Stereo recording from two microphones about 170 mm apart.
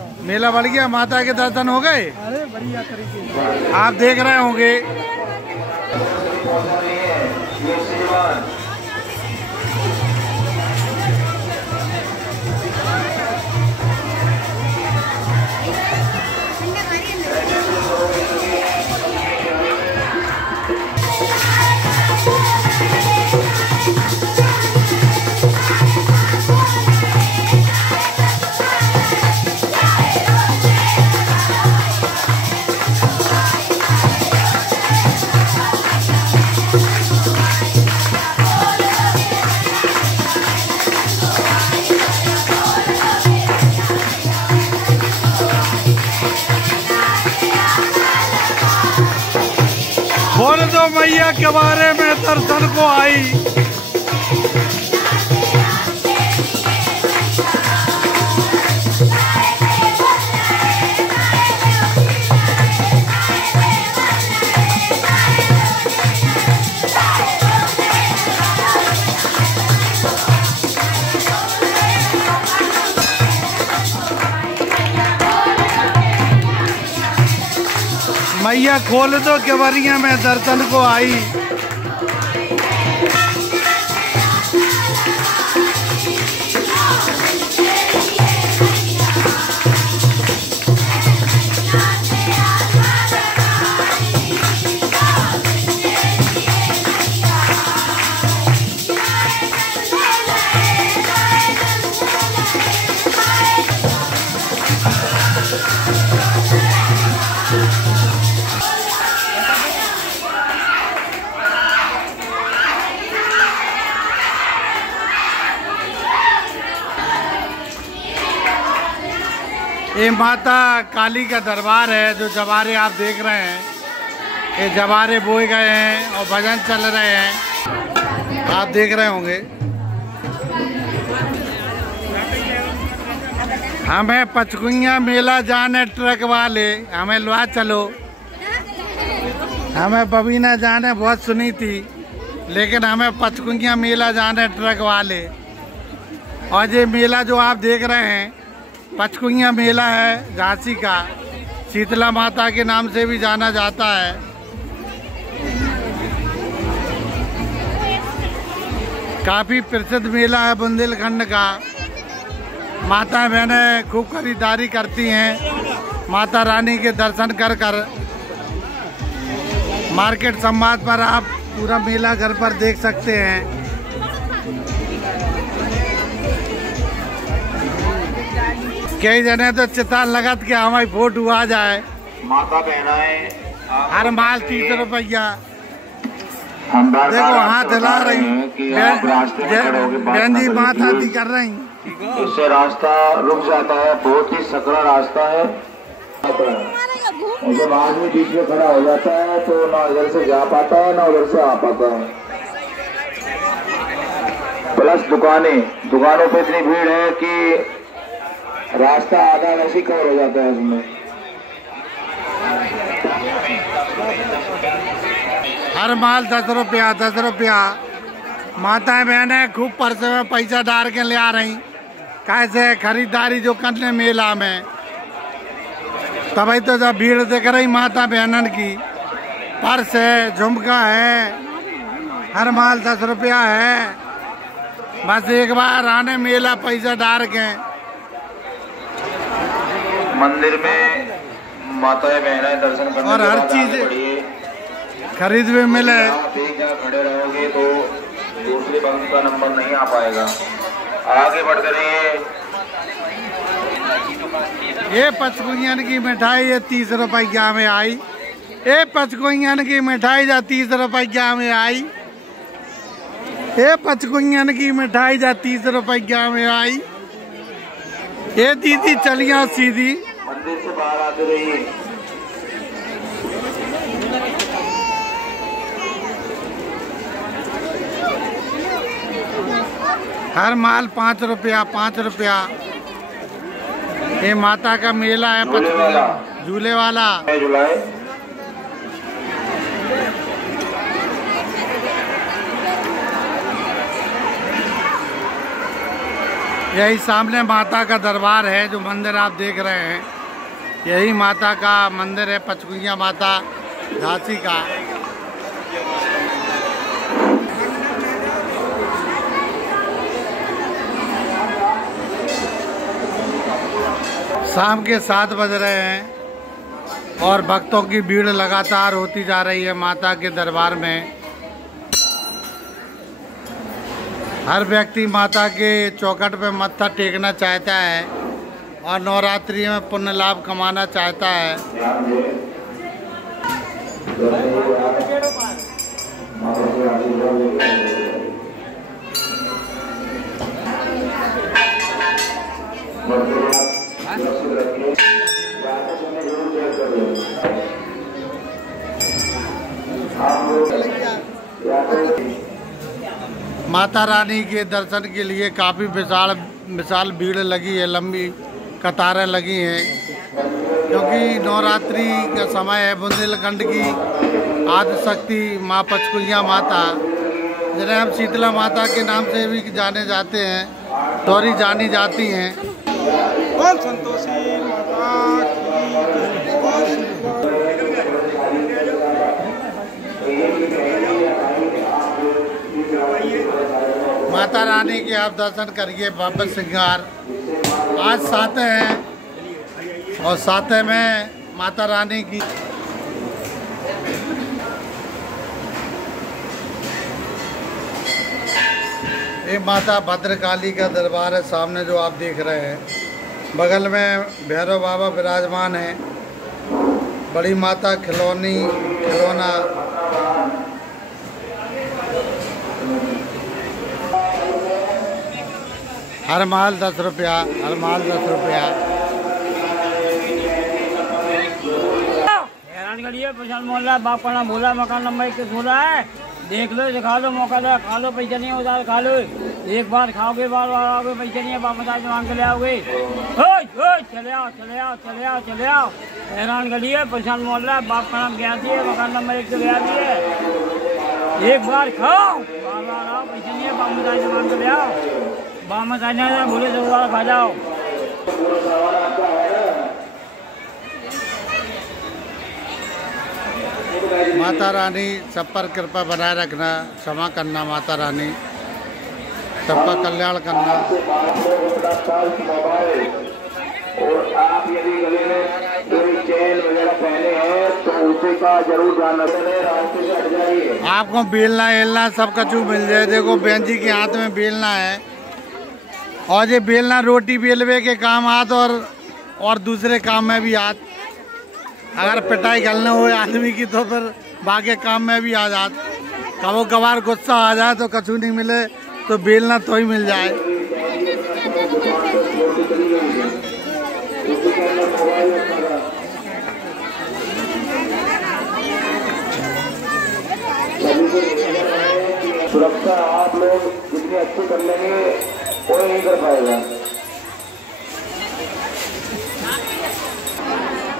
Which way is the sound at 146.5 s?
10° right (ahead or behind).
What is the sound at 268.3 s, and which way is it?
A man's voice, centre (ahead or behind).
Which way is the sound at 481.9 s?
5° left (ahead or behind).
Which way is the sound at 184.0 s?
5° right (ahead or behind).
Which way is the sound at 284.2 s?
10° right (ahead or behind).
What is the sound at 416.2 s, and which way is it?
Speech, 5° right (ahead or behind).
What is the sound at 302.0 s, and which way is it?
Speech, 5° right (ahead or behind).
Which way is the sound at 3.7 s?
15° right (ahead or behind).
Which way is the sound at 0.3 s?
15° right (ahead or behind).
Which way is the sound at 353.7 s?
Centre (ahead or behind).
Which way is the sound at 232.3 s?
20° right (ahead or behind).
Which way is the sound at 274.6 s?
50° right (ahead or behind).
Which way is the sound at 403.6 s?
Centre (ahead or behind).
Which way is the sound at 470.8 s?
5° right (ahead or behind).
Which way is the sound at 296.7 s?
5° right (ahead or behind).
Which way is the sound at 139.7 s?
25° right (ahead or behind).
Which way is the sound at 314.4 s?
10° right (ahead or behind).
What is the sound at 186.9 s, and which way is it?
A man's voice, 15° right (ahead or behind).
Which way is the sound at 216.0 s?
10° right (ahead or behind).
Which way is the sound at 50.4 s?
5° left (ahead or behind).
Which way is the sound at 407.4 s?
Centre (ahead or behind).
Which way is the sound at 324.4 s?
10° right (ahead or behind).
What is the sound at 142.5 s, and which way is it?
A man's voice, centre (ahead or behind).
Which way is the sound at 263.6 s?
20° right (ahead or behind).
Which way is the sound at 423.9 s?
15° right (ahead or behind).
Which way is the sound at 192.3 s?
5° right (ahead or behind).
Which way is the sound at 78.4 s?
5° left (ahead or behind).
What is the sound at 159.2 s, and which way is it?
A man's voice, 10° right (ahead or behind).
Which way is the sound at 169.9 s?
5° right (ahead or behind).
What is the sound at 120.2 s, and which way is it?
Speech, centre (ahead or behind).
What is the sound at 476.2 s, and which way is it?
A man's voice, 5° right (ahead or behind).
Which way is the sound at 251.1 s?
5° right (ahead or behind).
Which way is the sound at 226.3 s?
15° right (ahead or behind).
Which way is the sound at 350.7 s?
20° left (ahead or behind).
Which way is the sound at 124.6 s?
10° right (ahead or behind).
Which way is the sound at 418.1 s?
5° right (ahead or behind).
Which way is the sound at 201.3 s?
20° right (ahead or behind).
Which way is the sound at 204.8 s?
5° right (ahead or behind).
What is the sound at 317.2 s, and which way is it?
Speech, 10° right (ahead or behind).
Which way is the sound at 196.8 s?
70° right (ahead or behind).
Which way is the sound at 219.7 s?
Centre (ahead or behind).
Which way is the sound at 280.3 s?
5° right (ahead or behind).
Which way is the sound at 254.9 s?
5° right (ahead or behind).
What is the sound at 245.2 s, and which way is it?
A man's voice, 5° right (ahead or behind).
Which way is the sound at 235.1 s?
10° right (ahead or behind).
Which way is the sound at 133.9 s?
10° right (ahead or behind).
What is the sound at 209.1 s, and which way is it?
Speech, 65° right (ahead or behind).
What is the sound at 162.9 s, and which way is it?
Speech, 10° right (ahead or behind).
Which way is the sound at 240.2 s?
5° right (ahead or behind).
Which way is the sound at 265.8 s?
10° left (ahead or behind).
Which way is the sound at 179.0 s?
5° right (ahead or behind).